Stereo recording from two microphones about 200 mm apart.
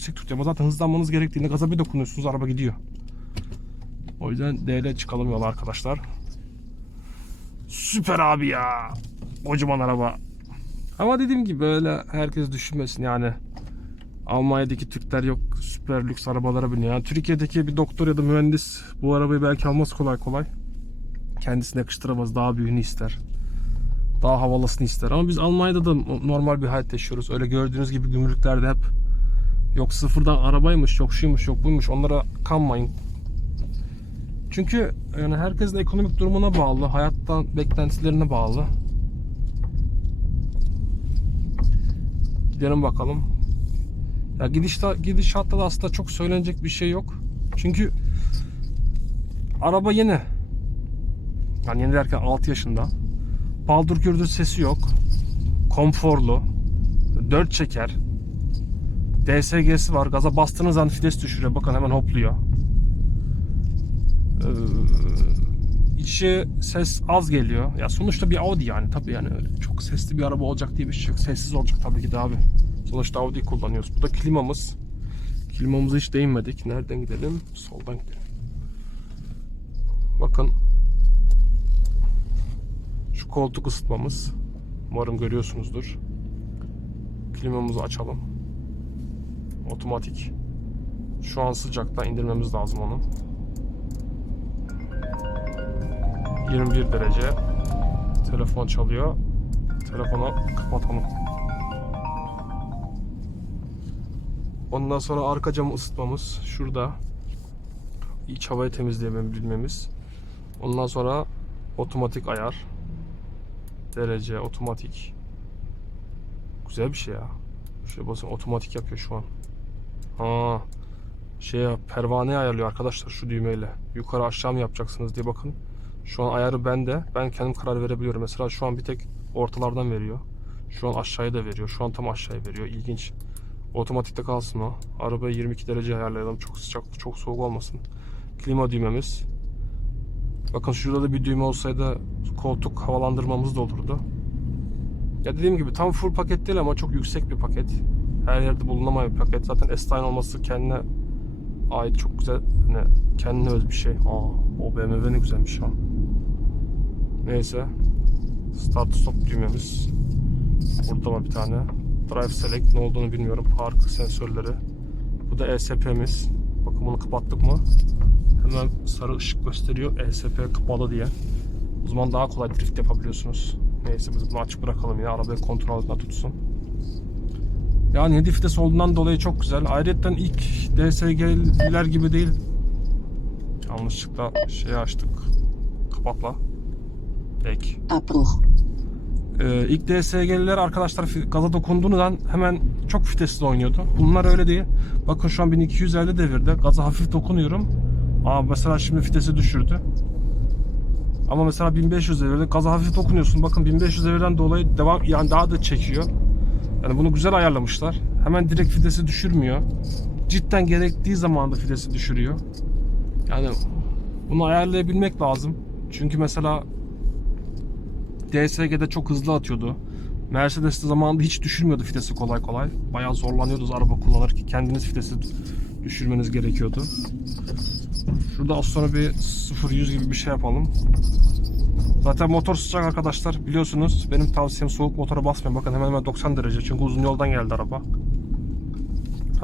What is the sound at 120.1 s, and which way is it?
Speech, 10° right (ahead or behind).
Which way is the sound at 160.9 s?
10° right (ahead or behind).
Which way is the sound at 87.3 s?
10° right (ahead or behind).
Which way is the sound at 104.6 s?
5° left (ahead or behind).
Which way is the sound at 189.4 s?
10° right (ahead or behind).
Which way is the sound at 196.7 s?
Centre (ahead or behind).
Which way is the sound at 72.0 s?
10° right (ahead or behind).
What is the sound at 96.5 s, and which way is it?
Speech, 15° right (ahead or behind).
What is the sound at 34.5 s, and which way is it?
Speech, 15° right (ahead or behind).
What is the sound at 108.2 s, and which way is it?
Speech, 10° right (ahead or behind).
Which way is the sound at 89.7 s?
15° right (ahead or behind).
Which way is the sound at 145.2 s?
10° right (ahead or behind).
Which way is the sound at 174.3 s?
5° right (ahead or behind).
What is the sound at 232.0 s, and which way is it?
Speech, 10° right (ahead or behind).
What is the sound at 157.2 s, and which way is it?
Speech, 15° right (ahead or behind).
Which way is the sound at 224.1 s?
15° right (ahead or behind).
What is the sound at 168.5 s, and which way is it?
Vehicle, 15° right (ahead or behind).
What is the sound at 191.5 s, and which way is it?
Speech, 5° right (ahead or behind).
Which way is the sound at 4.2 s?
10° right (ahead or behind).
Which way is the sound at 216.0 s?
5° right (ahead or behind).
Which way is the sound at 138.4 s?
10° right (ahead or behind).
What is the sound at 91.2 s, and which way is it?
Speech, 15° right (ahead or behind).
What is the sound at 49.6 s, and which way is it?
Speech, 10° right (ahead or behind).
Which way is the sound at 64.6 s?
15° right (ahead or behind).